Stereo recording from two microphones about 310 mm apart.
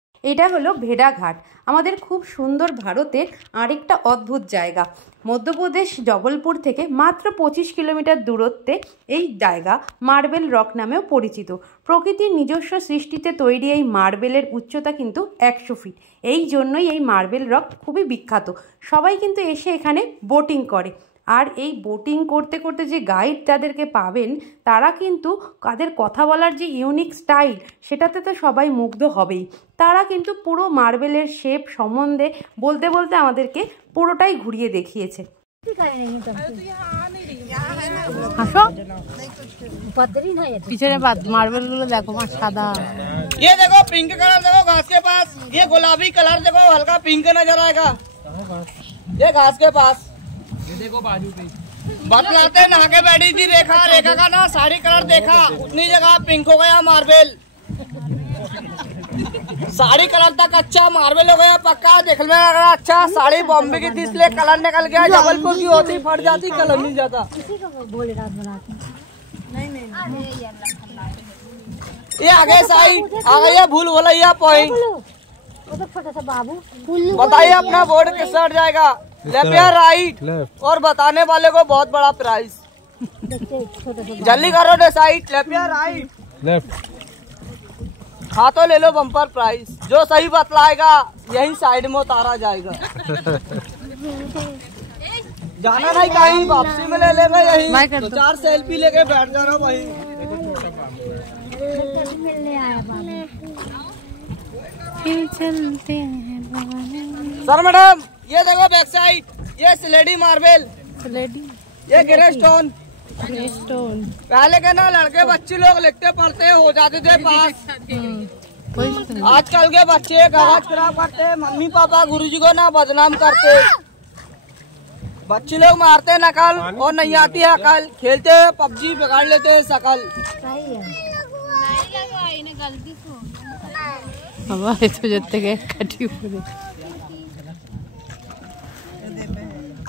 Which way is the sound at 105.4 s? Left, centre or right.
Centre.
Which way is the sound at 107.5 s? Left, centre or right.
Centre.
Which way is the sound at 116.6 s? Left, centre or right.
Left.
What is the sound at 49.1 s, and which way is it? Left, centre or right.
A man's voice, centre.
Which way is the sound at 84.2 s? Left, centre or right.
Centre.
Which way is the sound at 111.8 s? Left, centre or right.
Left.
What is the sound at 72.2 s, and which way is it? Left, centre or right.
Speech, centre.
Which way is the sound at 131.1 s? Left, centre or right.
Left.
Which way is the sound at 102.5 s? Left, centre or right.
Left.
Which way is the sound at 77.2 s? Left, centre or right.
Centre.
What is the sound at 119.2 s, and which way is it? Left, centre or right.
A man's voice, centre.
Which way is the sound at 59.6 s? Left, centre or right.
Centre.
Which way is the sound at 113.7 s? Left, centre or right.
Left.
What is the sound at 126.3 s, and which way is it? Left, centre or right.
Speech, centre.